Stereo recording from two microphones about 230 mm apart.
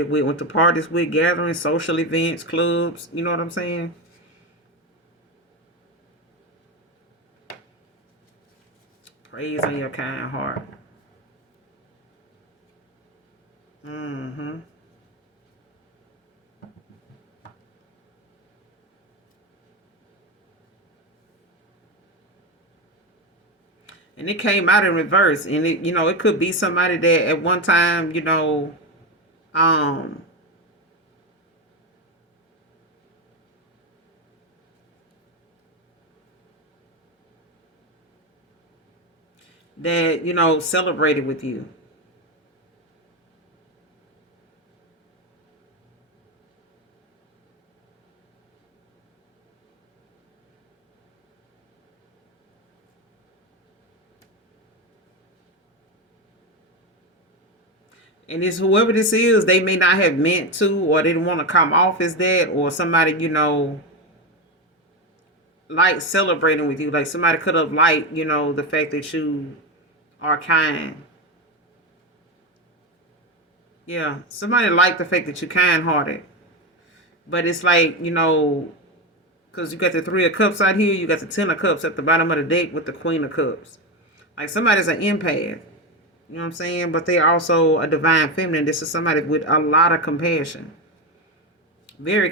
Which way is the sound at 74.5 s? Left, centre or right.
Left.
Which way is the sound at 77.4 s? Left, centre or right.
Left.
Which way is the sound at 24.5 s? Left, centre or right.
Left.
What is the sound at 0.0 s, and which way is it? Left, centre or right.
Speech, left.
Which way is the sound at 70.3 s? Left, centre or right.
Left.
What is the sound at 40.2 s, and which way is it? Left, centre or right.
Speech, left.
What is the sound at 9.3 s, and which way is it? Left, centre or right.
Speech, left.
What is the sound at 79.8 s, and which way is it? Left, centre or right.
Speech, left.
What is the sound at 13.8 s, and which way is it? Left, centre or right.
Speech, left.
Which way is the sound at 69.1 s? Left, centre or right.
Left.